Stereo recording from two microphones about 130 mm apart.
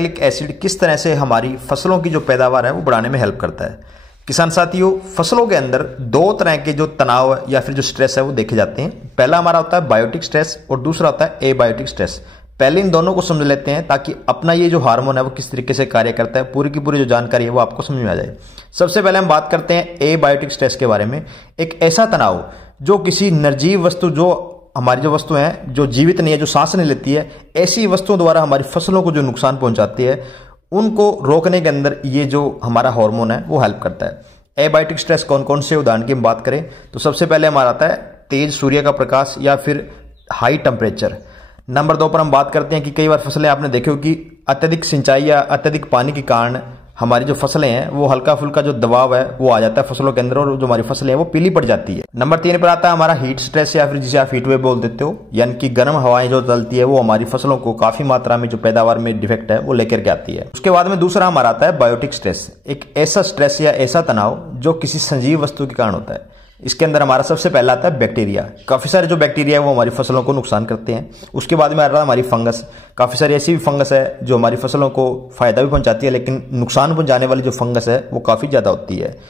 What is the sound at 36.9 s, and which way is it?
Speech, 10° right (ahead or behind).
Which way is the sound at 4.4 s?
Centre (ahead or behind).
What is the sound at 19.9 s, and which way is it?
Speech, 40° right (ahead or behind).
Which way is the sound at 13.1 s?
45° right (ahead or behind).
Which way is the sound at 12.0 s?
25° right (ahead or behind).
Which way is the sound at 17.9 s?
25° right (ahead or behind).